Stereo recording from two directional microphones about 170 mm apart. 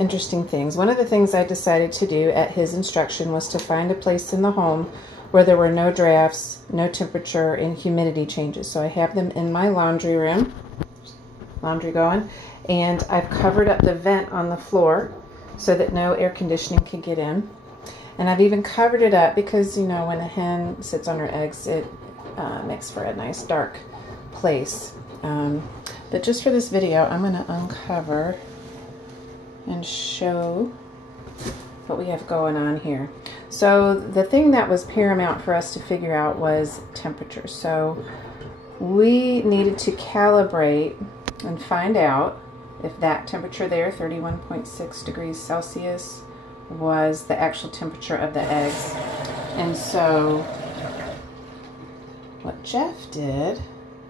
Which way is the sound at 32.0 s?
20° left (ahead or behind).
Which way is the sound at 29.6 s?
30° left (ahead or behind).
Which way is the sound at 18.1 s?
25° left (ahead or behind).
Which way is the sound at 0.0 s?
30° left (ahead or behind).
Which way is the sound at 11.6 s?
20° left (ahead or behind).